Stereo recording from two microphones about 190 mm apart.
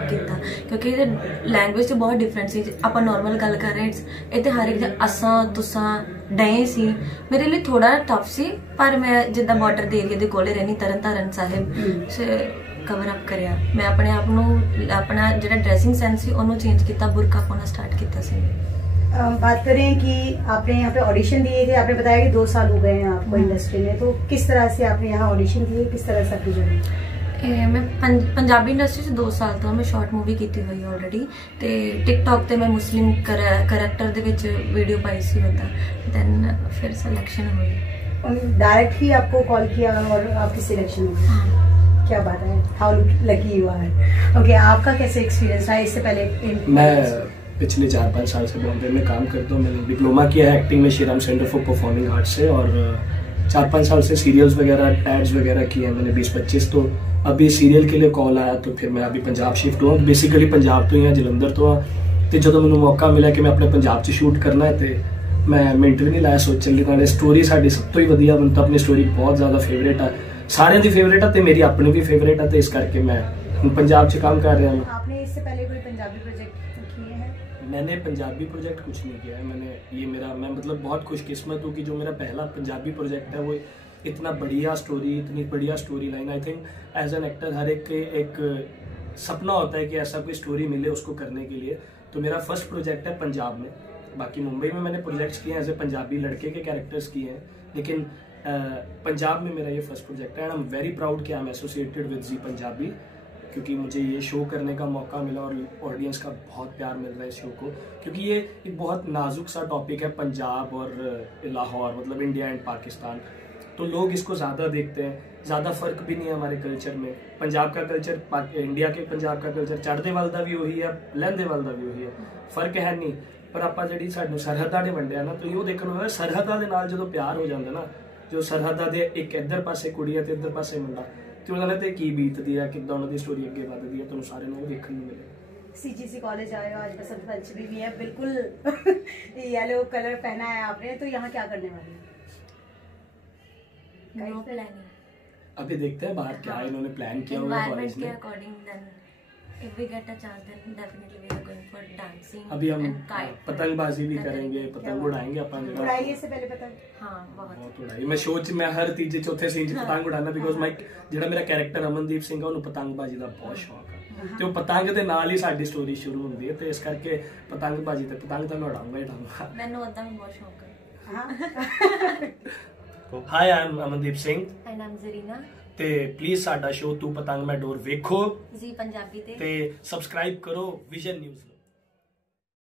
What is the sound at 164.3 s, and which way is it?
Speech, 20° right (ahead or behind).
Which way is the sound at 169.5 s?
5° right (ahead or behind).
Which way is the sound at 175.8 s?
5° right (ahead or behind).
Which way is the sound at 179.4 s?
5° right (ahead or behind).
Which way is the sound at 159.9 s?
15° right (ahead or behind).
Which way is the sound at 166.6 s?
15° right (ahead or behind).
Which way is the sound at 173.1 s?
5° right (ahead or behind).